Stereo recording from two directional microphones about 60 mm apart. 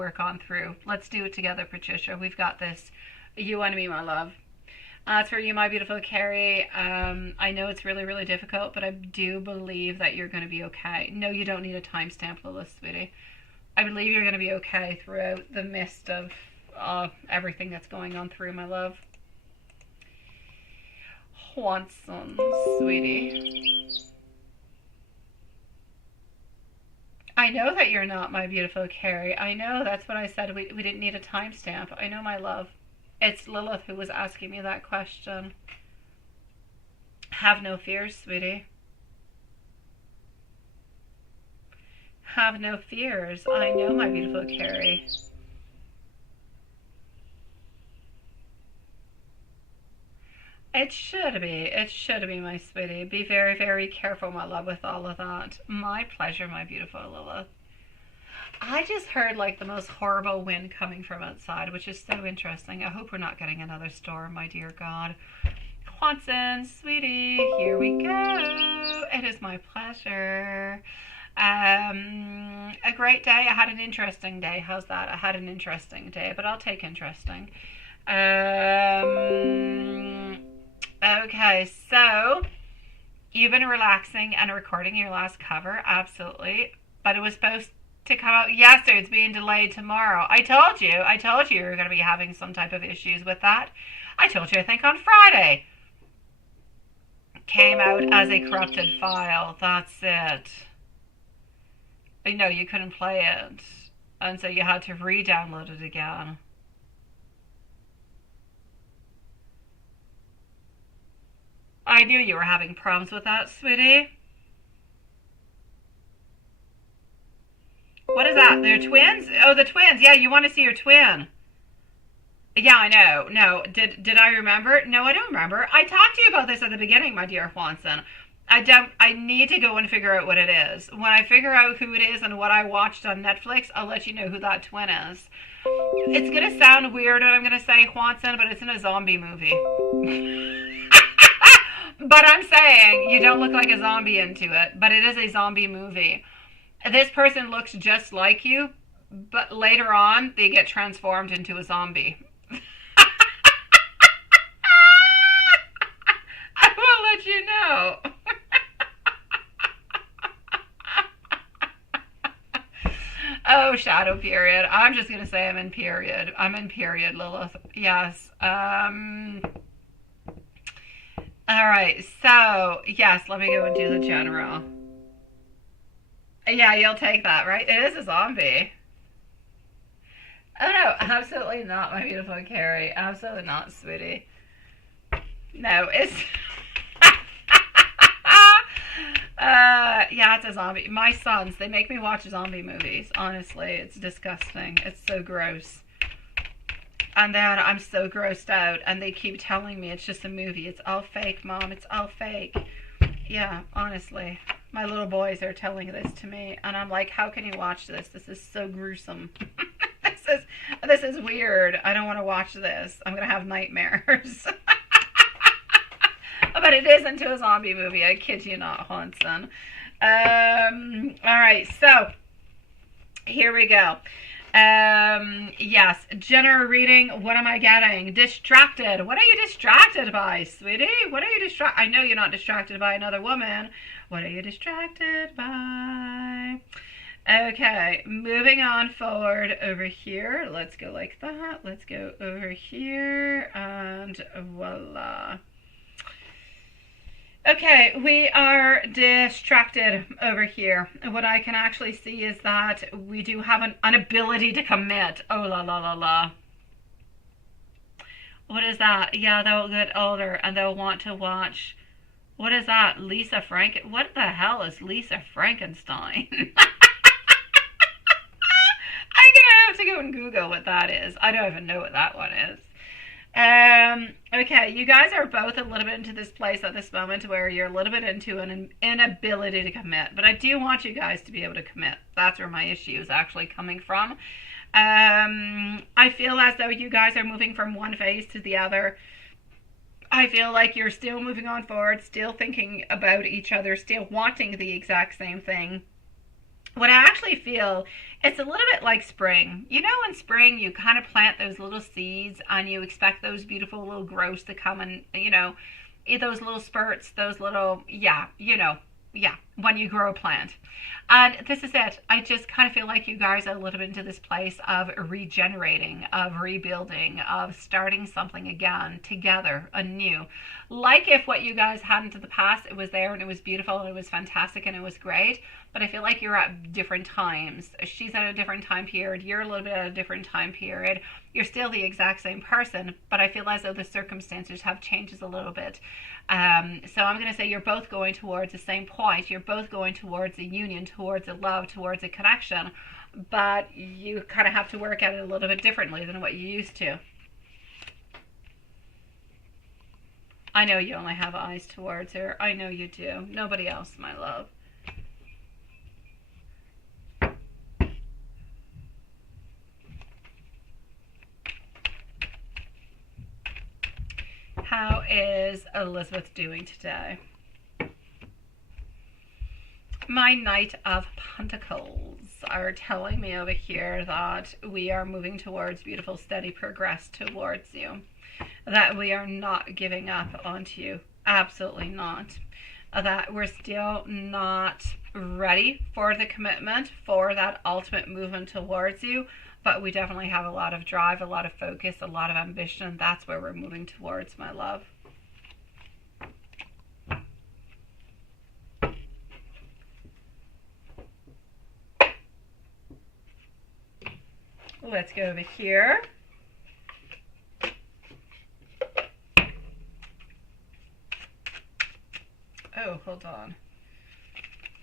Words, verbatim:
work on through. Let's do it together, Patricia. We've got this. You and me, my love. As for you, my beautiful Carrie, um, I know it's really, really difficult, but I do believe that you're going to be okay. No, you don't need a timestamp, Lilith, sweetie. I believe you're going to be okay throughout the midst of uh, everything that's going on through, my love. Swanson, sweetie. I know that you're not, my beautiful Carrie. I know, that's what I said. We, we didn't need a timestamp. I know, my love. It's Lilith who was asking me that question. Have no fears, sweetie. Have no fears. I know, my beautiful Carrie. It should be. It should be, my sweetie. Be very, very careful, my love, with all of that. My pleasure, my beautiful Lilith. I just heard like the most horrible wind coming from outside, which is so interesting. I hope we're not getting another storm, my dear God. Quanson, sweetie, here we go. It is my pleasure. Um, a great day. I had an interesting day. How's that? I had an interesting day, but I'll take interesting. Um, okay, so you've been relaxing and recording your last cover. Absolutely. But it was supposed to come out yesterday. It's being delayed tomorrow. I told you. I told you you were going to be having some type of issues with that. I told you, I think, on Friday. Came out as a corrupted file. That's it. You know, you couldn't play it. And so you had to re-download it again. I knew you were having problems with that, sweetie. What is that? They're twins? Oh, the twins. Yeah, you want to see your twin. Yeah, I know. No, did did I remember? No, I don't remember. I talked to you about this at the beginning, my dear Juanson. I don't. I need to go and figure out what it is. When I figure out who it is and what I watched on Netflix, I'll let you know who that twin is. It's gonna sound weird what I'm gonna say, Juanson, but it's in a zombie movie. But I'm saying you don't look like a zombie into it, but it is a zombie movie. This person looks just like you, but later on, they get transformed into a zombie. I will let you know. Oh, shadow period. I'm just going to say I'm in period. I'm in period, Lilith. Yes. Um... All right, so, yes, let me go and do the general. Yeah, you'll take that, right? It is a zombie. Oh, no, absolutely not, my beautiful Carrie. Absolutely not, sweetie. No, it's... uh, yeah, it's a zombie. My sons, they make me watch zombie movies. Honestly, it's disgusting. It's so gross. And then I'm so grossed out, and they keep telling me it's just a movie. It's all fake, Mom. It's all fake. Yeah, honestly. My little boys are telling this to me, and I'm like, how can you watch this? This is so gruesome. this is this is weird. I don't want to watch this. I'm going to have nightmares. But it is into a zombie movie. I kid you not, Hanson. Um, all right, so Here we go. Um, yes, Jenner reading. What am I getting? Distracted. What are you distracted by, sweetie? What are you distracted? I know you're not distracted by another woman. What are you distracted by? Okay, moving on forward over here. Let's go like that. Let's go over here and voila. Okay, we are distracted over here. What I can actually see is that we do have an, an ability to commit. Oh, la, la, la, la. What is that? Yeah, they'll get older and they'll want to watch. What is that? Lisa Frank? What the hell is Lisa Frankenstein? I'm going to have to go and Google what that is. I don't even know what that one is. Um, okay, you guys are both a little bit into this place at this moment where you're a little bit into an inability to commit. But I do want you guys to be able to commit. That's where my issue is actually coming from. Um, I feel as though you guys are moving from one phase to the other. I feel like you're still moving on forward, still thinking about each other, still wanting the exact same thing. What I actually feel, it's a little bit like spring. You know, in spring, you kind of plant those little seeds and you expect those beautiful little growths to come and, you know, those little spurts, those little, yeah, you know, yeah, when you grow a plant. And this is it. I just kind of feel like you guys are a little bit into this place of regenerating, of rebuilding, of starting something again together, anew. Like if what you guys had into the past, it was there and it was beautiful and it was fantastic and it was great. But I feel like you're at different times. She's at a different time period. You're a little bit at a different time period. You're still the exact same person, but I feel as though the circumstances have changed a little bit. Um, so I'm going to say you're both going towards the same point. You're both going towards a union, towards a love, towards a connection. But you kind of have to work at it a little bit differently than what you used to. I know you only have eyes towards her. I know you do. Nobody else, my love. How is Elizabeth doing today? My Knight of Pentacles are telling me over here that we are moving towards beautiful, steady progress towards you. That we are not giving up onto you. Absolutely not. That we're still not ready for the commitment, for that ultimate movement towards you. But we definitely have a lot of drive, a lot of focus, a lot of ambition. That's where we're moving towards, my love. Let's go over here. Oh, hold on.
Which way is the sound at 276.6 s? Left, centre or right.
Right.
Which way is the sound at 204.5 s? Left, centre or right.
Right.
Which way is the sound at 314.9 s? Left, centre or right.
Centre.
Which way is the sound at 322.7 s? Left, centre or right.
Right.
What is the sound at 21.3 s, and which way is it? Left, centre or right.
A woman's voice, right.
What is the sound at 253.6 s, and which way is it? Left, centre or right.
Speech, right.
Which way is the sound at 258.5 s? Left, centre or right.
Right.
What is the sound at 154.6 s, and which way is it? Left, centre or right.
Cat, right.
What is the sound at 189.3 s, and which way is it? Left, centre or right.
Speech, right.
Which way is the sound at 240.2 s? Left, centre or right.
Right.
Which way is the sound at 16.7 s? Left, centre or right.
Right.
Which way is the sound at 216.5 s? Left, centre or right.
Right.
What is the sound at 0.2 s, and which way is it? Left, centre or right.
Speech, right.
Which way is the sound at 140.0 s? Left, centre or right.
Right.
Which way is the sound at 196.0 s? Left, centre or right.
Right.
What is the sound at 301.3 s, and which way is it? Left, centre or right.
A woman's voice, right.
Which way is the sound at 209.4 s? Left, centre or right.
Right.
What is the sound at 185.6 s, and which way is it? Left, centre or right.
Music, right.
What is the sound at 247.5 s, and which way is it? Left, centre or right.
A woman's voice, right.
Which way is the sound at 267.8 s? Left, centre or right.
Right.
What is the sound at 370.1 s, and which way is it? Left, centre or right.
Speech, right.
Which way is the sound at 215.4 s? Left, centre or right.
Right.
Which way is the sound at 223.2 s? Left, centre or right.
Right.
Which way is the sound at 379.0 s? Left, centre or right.
Right.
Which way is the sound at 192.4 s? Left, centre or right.
Right.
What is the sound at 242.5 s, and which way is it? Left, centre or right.
Speech, right.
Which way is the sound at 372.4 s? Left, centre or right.
Centre.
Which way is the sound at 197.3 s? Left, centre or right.
Right.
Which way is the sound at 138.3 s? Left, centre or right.
Right.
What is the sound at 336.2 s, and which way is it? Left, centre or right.
A woman's voice, right.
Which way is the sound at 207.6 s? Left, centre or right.
Right.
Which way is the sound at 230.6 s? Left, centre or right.
Right.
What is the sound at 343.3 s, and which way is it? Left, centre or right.
A woman's voice, right.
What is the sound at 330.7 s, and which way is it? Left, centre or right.
Speech, centre.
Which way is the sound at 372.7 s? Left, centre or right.
Right.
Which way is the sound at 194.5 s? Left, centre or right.
Right.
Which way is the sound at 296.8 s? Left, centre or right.
Right.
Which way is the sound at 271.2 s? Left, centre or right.
Right.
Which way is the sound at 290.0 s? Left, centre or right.
Right.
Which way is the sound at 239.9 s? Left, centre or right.
Right.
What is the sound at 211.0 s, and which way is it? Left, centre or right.
A woman's voice, right.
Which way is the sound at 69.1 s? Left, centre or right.
Right.